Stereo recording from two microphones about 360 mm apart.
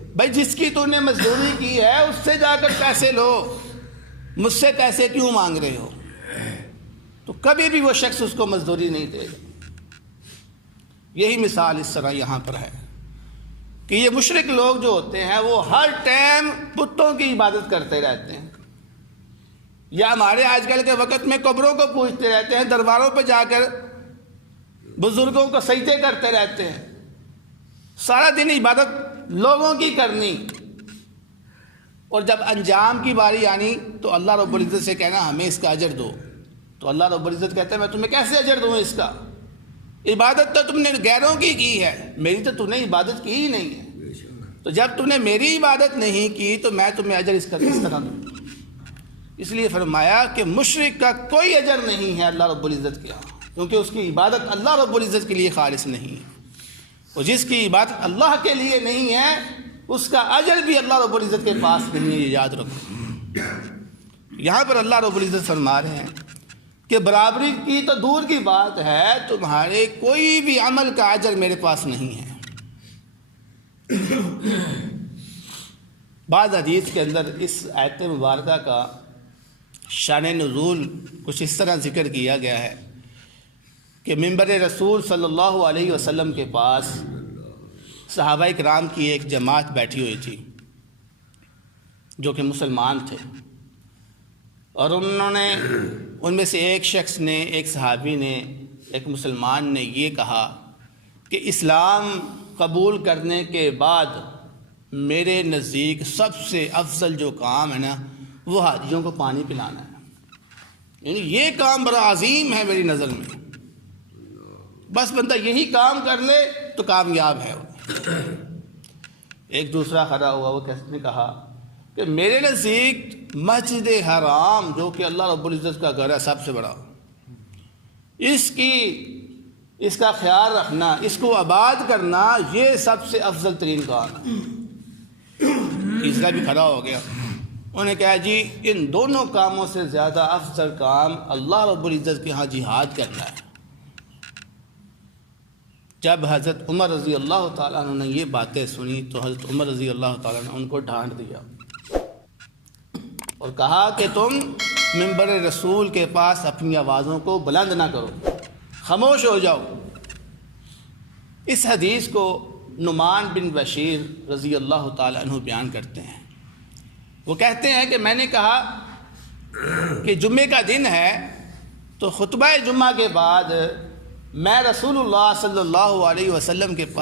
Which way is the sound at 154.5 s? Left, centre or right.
Centre.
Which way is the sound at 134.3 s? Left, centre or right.
Left.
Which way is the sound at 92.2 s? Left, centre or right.
Centre.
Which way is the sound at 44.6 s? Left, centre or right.
Centre.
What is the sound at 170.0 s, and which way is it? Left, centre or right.
A man's voice, centre.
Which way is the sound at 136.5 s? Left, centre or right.
Right.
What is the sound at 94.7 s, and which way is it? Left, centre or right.
A man's voice, centre.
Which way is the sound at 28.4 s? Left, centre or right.
Right.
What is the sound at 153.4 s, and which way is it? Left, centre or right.
A man's voice, centre.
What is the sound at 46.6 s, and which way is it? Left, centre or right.
A man's voice, centre.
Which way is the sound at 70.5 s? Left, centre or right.
Right.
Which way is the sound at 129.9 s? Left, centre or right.
Centre.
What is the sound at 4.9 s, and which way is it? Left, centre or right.
Speech, right.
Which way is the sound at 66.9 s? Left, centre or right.
Centre.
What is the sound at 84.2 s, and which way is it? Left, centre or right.
A man's voice, centre.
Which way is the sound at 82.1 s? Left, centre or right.
Right.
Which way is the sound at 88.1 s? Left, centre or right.
Centre.